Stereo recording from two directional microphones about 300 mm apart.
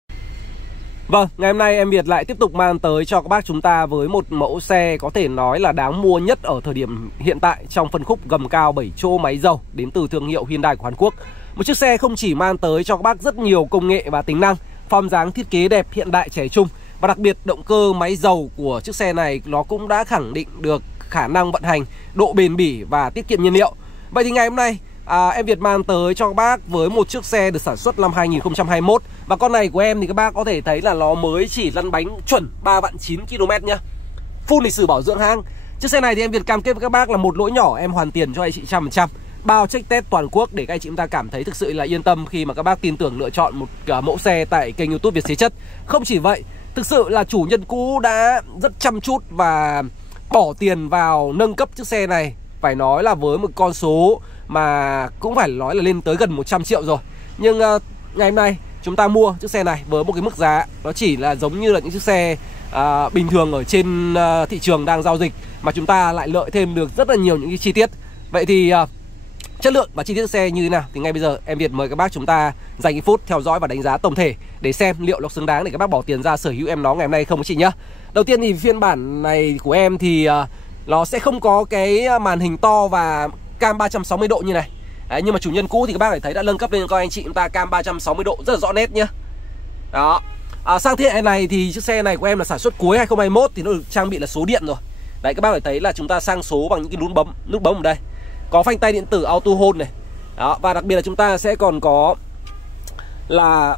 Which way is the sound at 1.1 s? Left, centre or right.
Centre.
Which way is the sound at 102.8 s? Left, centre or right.
Centre.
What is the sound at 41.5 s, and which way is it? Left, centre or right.
Speech, centre.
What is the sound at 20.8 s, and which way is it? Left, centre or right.
Speech, centre.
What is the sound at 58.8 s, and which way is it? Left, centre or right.
Speech, centre.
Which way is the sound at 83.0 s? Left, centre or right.
Centre.